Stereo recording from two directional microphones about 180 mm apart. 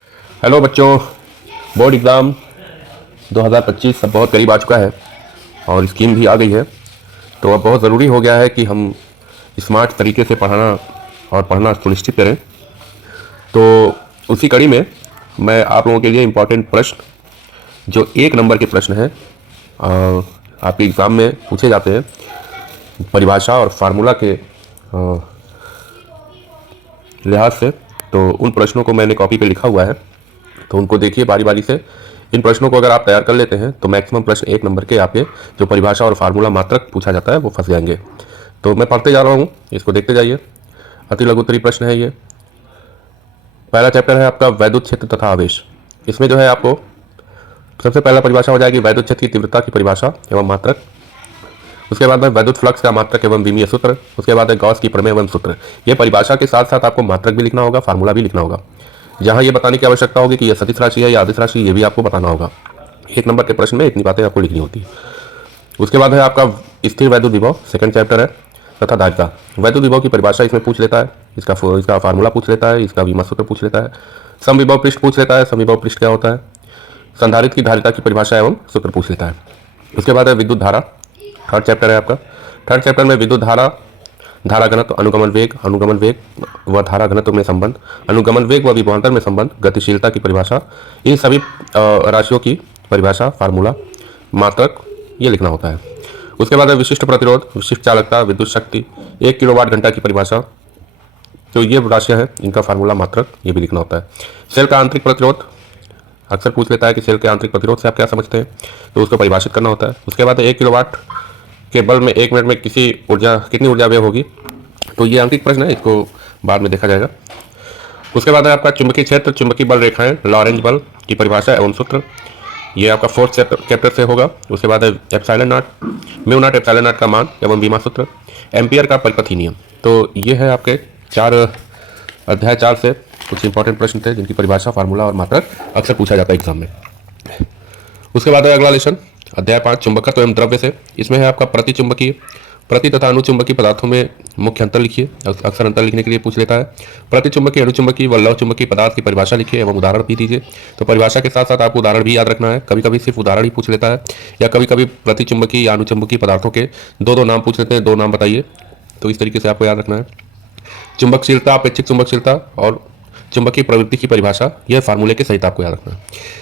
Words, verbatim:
Hello बच्चों, board exam दो हज़ार पच्चीस अब बहुत करीब आ चुका है और स्कीम भी आ गई है। तो अब बहुत ज़रूरी हो गया है कि हम स्मार्ट तरीके से पढ़ाना और पढ़ना सुनिश्चित करें। तो उसी कड़ी में मैं आप लोगों के लिए इम्पॉर्टेंट प्रश्न जो एक नंबर के प्रश्न हैं आपके एग्ज़ाम में पूछे जाते हैं, परिभाषा और फार्मूला के लिहाज से, तो उन प्रश्नों को मैंने कॉपी पे लिखा हुआ है। तो उनको देखिए बारी बारी से। इन प्रश्नों को अगर आप तैयार कर लेते हैं तो मैक्सिमम प्रश्न एक नंबर के आपके जो परिभाषा और फार्मूला मात्रक पूछा जाता है वो फंस जाएंगे। तो मैं पढ़ते जा रहा हूँ, इसको देखते जाइए। अति लघुत्तरी प्रश्न है ये। पहला चैप्टर है आपका वैद्युत क्षेत्र तथा आवेश। इसमें जो है आपको सबसे पहला परिभाषा हो जाएगी वैद्युत क्षेत्र की तीव्रता की परिभाषा एवं मात्रक। उसके बाद में वैद्युत फ्लक्स का मात्रक एवं विमीय सूत्र। उसके बाद है गॉस की प्रमेय एवं सूत्र। ये परिभाषा के साथ साथ आपको मात्रक भी लिखना होगा, फार्मूला भी लिखना होगा। जहाँ ये बताने की आवश्यकता होगी कि यह सदिश राशि है या अदिश राशि, ये भी आपको बताना होगा। एक नंबर के प्रश्न में इतनी बातें आपको लिखनी होती है। उसके बाद है आपका स्थिर वैद्युत विभव, सेकंड चैप्टर है, तथा धारिता। वैद्युत विभव की परिभाषा इसमें पूछ लेता है, इसका इसका फार्मूला पूछ लेता है, इसका विमीय सूत्र पूछ लेता है, समविभव पृष्ठ पूछ लेता है, समविभव पृष्ठ क्या होता है, संधारित्र की धारिता की परिभाषा एवं सूत्र पूछ लेता है। उसके बाद है विद्युत धारा, थर्ड चैप्टर है आपका। थर्ड चैप्टर में विद्युत धारा, धारा घनत्व, अनुगमन वेग, अनुगमन वेग व धारा घनत्व में संबंध, अनुगमन वेग व विभवांतर में संबंध, गतिशीलता की परिभाषा, इन सभी राशियों की परिभाषा, फार्मूला, मात्रक ये लिखना होता है। उसके बाद है विशिष्ट प्रतिरोध, विशिष्ट चालकता, विद्युत शक्ति, एक किलोवाट घंटा की परिभाषा। तो ये राशियाँ हैं, इनका फार्मूला, मात्रक ये भी लिखना होता है। सेल का आंतरिक प्रतिरोध अक्सर पूछ लेता है कि सेल के आंतरिक प्रतिरोध से आप क्या समझते हैं, तो उसको परिभाषित करना होता है। उसके बाद एक किलोवाट के बल में एक मिनट में किसी ऊर्जा कितनी ऊर्जा व्यय होगी, तो ये आंतरिक प्रश्न है, इसको बाद में देखा जाएगा। उसके बाद है आपका चुंबकीय क्षेत्र, चुंबकीय बल रेखाएं, लॉरेंज बल की परिभाषा एवं सूत्र, ये आपका फोर्थ चैप्टर से होगा। उसके बाद है epsilon not, mu naught epsilon not का मान एवं विमा सूत्र, एम्पियर का परिपथी नियम। तो ये है आपके चार अध्याय चार से कुछ इंपॉर्टेंट प्रश्न थे जिनकी परिभाषा, फार्मूला और मात्रक अक्सर पूछा जाता है एग्जाम में। उसके बाद है अगला लेसन, अध्याय पाँच, चुंबकत्व एवं द्रव्य से। इसमें है आपका प्रति चुंबकीय, प्रति तथा अनुचुंबकीय पदार्थों में मुख्य अंतर लिखिए, अक्सर अंतर लिखने के लिए पूछ लेता है। प्रति चुंबकीय, अनुचुंबकीय व लौह चुंबकीय पदार्थ की परिभाषा लिखिए एवं उदाहरण भी दीजिए। तो परिभाषा के साथ साथ आपको उदाहरण भी याद रखना है। कभी कभी सिर्फ उदाहरण ही पूछ लेता है, या कभी कभी प्रति चुंबकीय या अनुचुंबकीय पदार्थों के दो दो नाम पूछ लेते हैं, दो नाम बताइए। तो इस तरीके से आपको याद रखना है। चुंबकशीलता, अपेक्षित चुंबकशीलता और चुंबकीय प्रवृत्ति की परिभाषा, यह फार्मूले के सहित आपको याद रखना है।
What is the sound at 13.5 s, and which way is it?
Speech, 25° right (ahead or behind).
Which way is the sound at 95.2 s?
25° right (ahead or behind).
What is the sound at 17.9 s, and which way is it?
Speech, 35° right (ahead or behind).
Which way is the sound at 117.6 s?
30° right (ahead or behind).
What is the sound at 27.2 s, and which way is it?
A man's voice, 30° right (ahead or behind).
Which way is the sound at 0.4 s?
25° right (ahead or behind).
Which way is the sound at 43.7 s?
25° right (ahead or behind).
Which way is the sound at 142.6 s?
40° right (ahead or behind).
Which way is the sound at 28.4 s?
25° right (ahead or behind).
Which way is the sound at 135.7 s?
45° right (ahead or behind).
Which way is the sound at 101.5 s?
30° right (ahead or behind).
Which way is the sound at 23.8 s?
25° right (ahead or behind).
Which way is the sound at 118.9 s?
30° right (ahead or behind).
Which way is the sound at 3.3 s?
25° right (ahead or behind).